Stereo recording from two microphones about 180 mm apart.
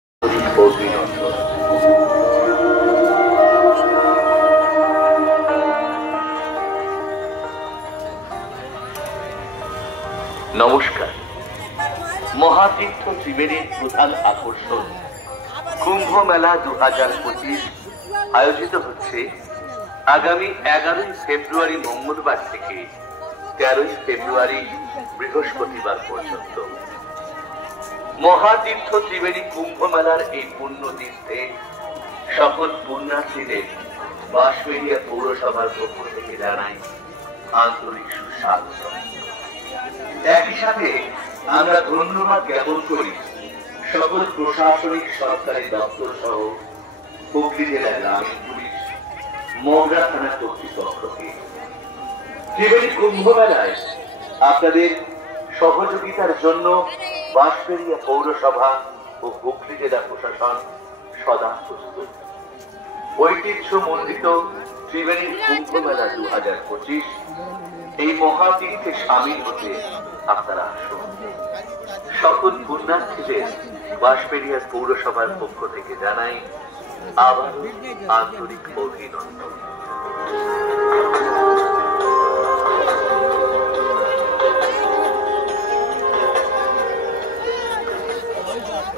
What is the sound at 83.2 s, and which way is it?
Music, 30° right (ahead or behind).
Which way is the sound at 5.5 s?
5° right (ahead or behind).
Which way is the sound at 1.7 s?
30° left (ahead or behind).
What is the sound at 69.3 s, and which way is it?
A man's voice, 50° right (ahead or behind).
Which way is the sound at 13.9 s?
40° left (ahead or behind).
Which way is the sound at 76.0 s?
20° right (ahead or behind).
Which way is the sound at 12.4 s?
30° left (ahead or behind).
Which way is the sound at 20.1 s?
5° right (ahead or behind).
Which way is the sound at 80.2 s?
5° right (ahead or behind).